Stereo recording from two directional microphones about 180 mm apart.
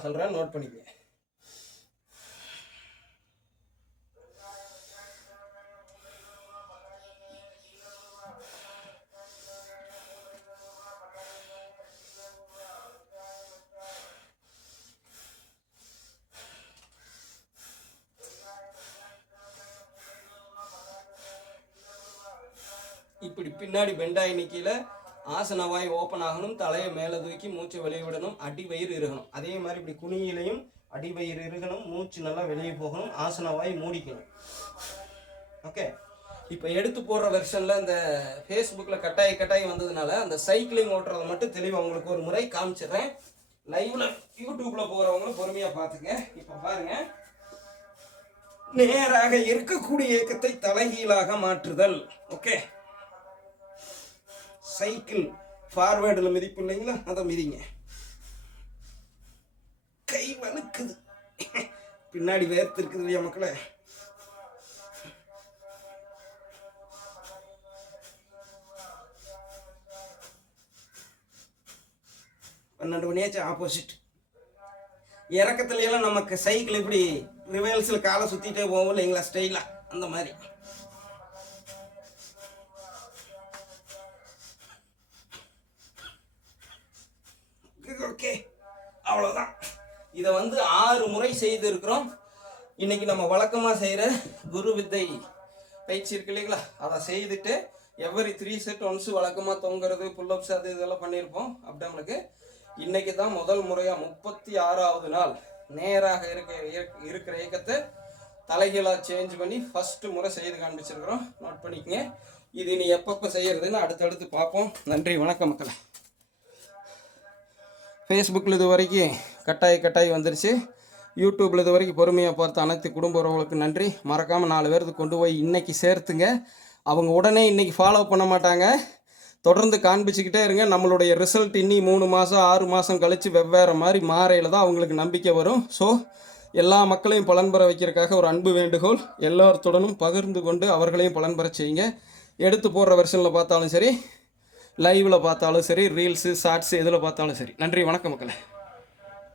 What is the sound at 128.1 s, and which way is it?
A man's voice, 15° left (ahead or behind).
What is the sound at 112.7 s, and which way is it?
Speech, 20° right (ahead or behind).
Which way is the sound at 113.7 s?
50° right (ahead or behind).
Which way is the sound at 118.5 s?
20° left (ahead or behind).